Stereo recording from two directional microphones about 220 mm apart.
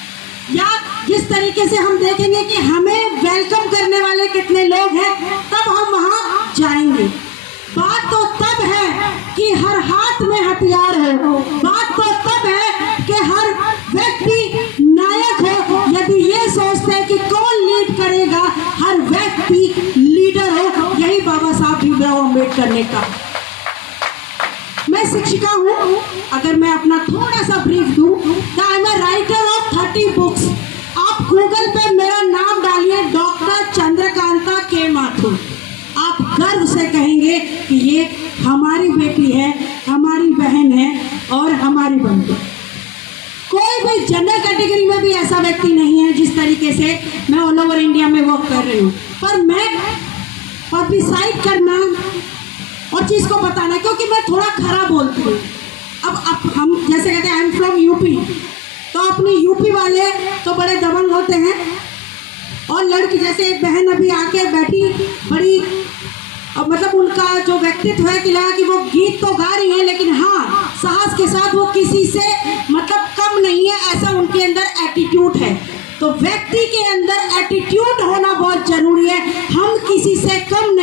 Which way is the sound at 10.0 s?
35° left (ahead or behind).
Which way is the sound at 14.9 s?
35° left (ahead or behind).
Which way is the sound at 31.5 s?
35° left (ahead or behind).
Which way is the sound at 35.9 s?
35° left (ahead or behind).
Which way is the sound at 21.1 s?
35° left (ahead or behind).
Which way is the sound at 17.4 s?
35° left (ahead or behind).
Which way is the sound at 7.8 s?
35° left (ahead or behind).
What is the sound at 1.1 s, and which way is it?
Speech, 35° left (ahead or behind).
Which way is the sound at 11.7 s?
35° left (ahead or behind).